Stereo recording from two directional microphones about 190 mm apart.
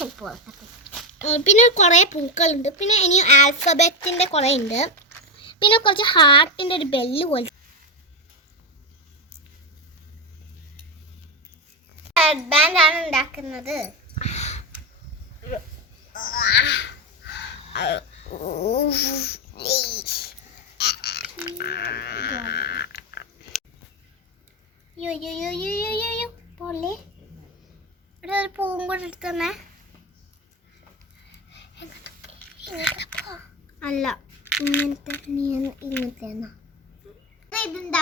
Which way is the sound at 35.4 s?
15° right (ahead or behind).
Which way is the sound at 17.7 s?
65° left (ahead or behind).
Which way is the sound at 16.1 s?
50° left (ahead or behind).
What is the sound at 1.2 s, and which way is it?
A child's voice, 40° left (ahead or behind).